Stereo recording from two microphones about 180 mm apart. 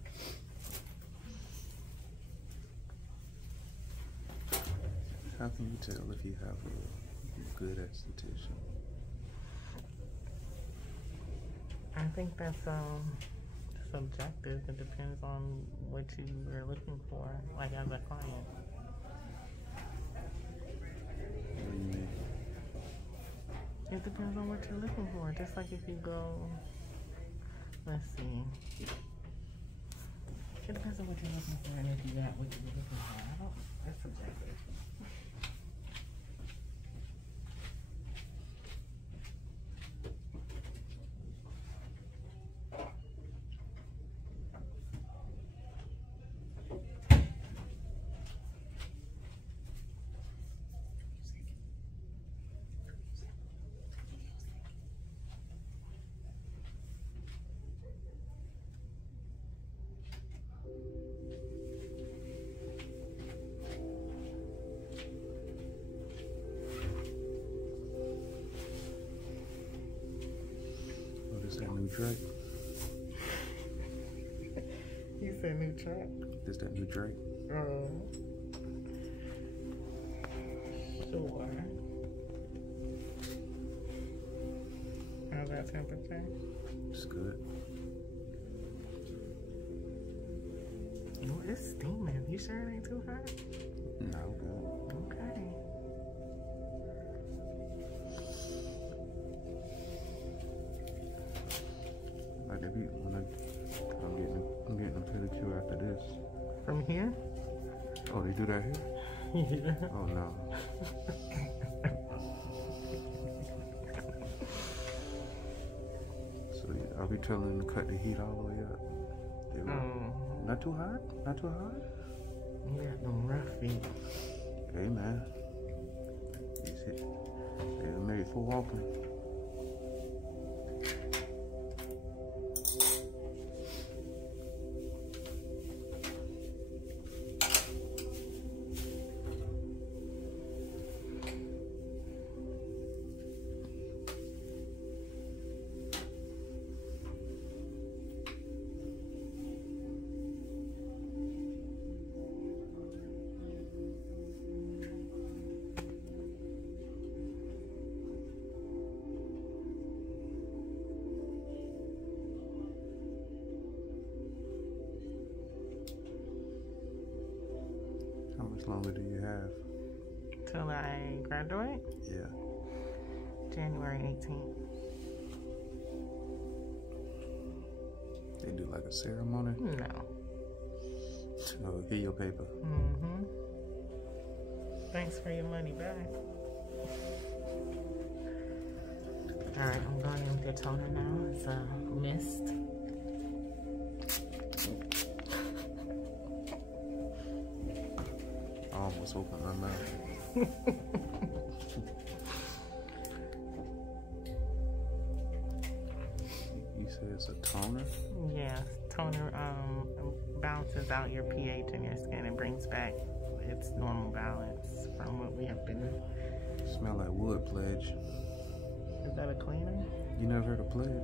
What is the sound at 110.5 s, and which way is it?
Music, 30° left (ahead or behind).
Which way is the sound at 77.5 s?
40° left (ahead or behind).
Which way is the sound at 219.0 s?
25° left (ahead or behind).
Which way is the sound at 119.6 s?
10° left (ahead or behind).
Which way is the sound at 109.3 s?
25° left (ahead or behind).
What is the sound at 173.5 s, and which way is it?
Speech, 15° left (ahead or behind).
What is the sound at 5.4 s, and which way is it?
Speech, 20° left (ahead or behind).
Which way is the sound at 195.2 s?
25° left (ahead or behind).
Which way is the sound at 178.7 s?
20° left (ahead or behind).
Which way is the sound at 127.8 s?
20° left (ahead or behind).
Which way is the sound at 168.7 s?
20° left (ahead or behind).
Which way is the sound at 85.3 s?
65° left (ahead or behind).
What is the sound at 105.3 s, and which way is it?
Music, 25° left (ahead or behind).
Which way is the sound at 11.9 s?
10° left (ahead or behind).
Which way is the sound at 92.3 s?
15° left (ahead or behind).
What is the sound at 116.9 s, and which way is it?
Speech, 20° left (ahead or behind).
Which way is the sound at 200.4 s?
40° left (ahead or behind).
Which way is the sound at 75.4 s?
50° left (ahead or behind).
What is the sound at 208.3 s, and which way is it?
Speech, 10° left (ahead or behind).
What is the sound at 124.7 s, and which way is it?
Speech, 20° left (ahead or behind).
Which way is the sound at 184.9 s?
Centre (ahead or behind).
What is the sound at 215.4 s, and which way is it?
Speech, centre (ahead or behind).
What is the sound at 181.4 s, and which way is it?
Speech, 25° left (ahead or behind).